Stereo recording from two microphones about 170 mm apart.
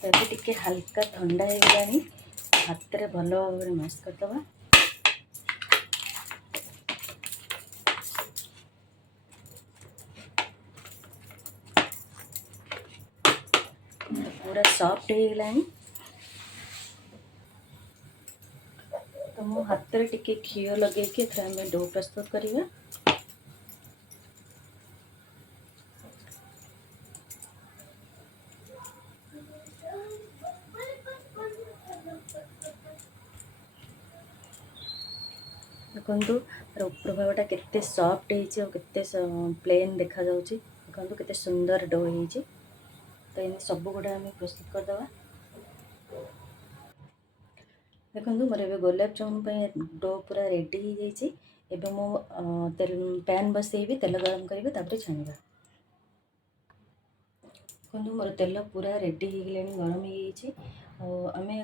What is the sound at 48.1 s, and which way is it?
Speech, 15° left (ahead or behind).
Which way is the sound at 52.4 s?
20° left (ahead or behind).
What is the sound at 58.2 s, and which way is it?
Speech, 40° left (ahead or behind).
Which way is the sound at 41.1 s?
15° left (ahead or behind).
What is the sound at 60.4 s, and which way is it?
Speech, 40° left (ahead or behind).